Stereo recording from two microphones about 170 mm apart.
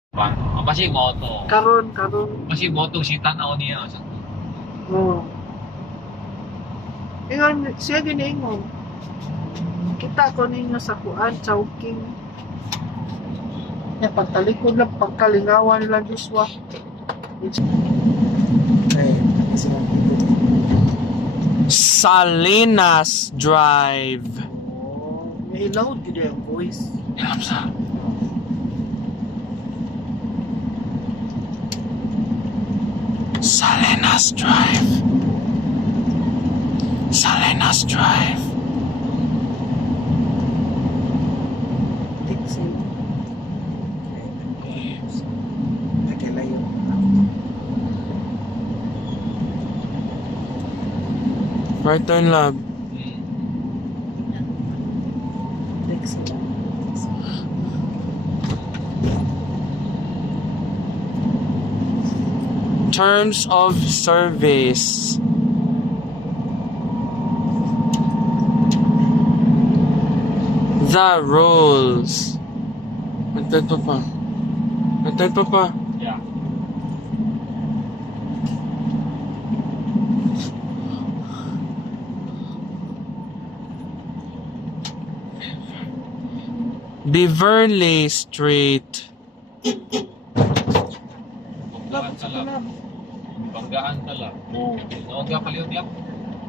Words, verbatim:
Paano? Kasi moto. Karon, karon. Kasi moto si tanaw niya. Oo. Ingon, siya giningon. Kita ko ninyo sa kuan, chowking. Ya, pagtalikod lang, pagkalingawan lang, Joshua. Salinas Drive. Oh, may loud gid yung voice. Yeah, I'm sorry. Salinas Drive. Salinas Drive. Right turn lab. Terms of service. The rules. Antay pa pa. Antay pa pa. Yeah. Beverly Street. Banggaan ka lang. Banggaan ka lang. Oo. Naog ka paliw niya.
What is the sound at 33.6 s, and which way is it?
Speech, 40° left (ahead or behind).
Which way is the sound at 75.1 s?
20° left (ahead or behind).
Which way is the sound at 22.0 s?
30° left (ahead or behind).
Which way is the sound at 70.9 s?
30° left (ahead or behind).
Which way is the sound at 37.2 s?
30° left (ahead or behind).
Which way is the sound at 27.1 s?
30° left (ahead or behind).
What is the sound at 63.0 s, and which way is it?
Speech, 30° left (ahead or behind).